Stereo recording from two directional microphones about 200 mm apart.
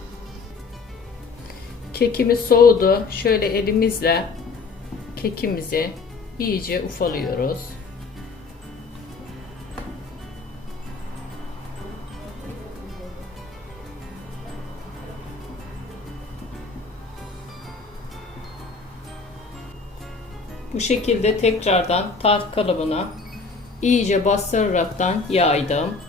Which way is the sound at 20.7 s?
35° left (ahead or behind).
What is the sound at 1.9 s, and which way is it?
Speech, 50° left (ahead or behind).